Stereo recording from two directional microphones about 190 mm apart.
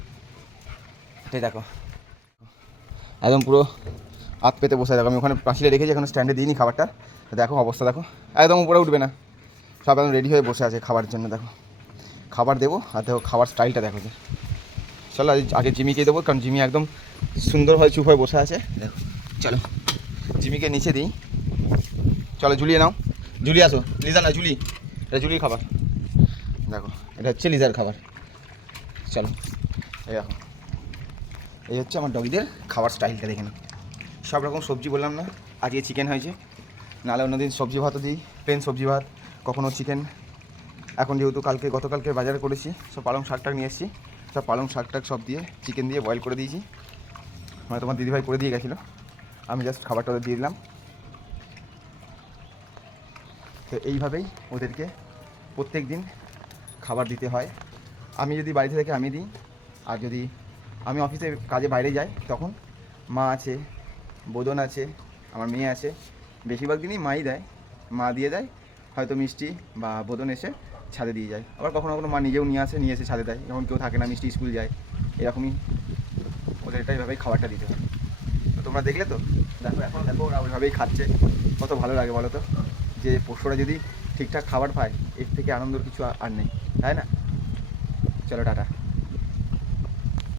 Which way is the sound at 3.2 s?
30° right (ahead or behind).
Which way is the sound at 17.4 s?
60° right (ahead or behind).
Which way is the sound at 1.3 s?
15° right (ahead or behind).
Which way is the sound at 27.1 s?
45° right (ahead or behind).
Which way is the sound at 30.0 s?
20° right (ahead or behind).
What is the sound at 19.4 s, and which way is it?
Speech, 65° right (ahead or behind).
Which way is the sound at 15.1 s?
30° right (ahead or behind).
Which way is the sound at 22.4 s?
30° right (ahead or behind).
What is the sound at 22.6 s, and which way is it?
Speech, 35° right (ahead or behind).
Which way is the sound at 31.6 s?
25° right (ahead or behind).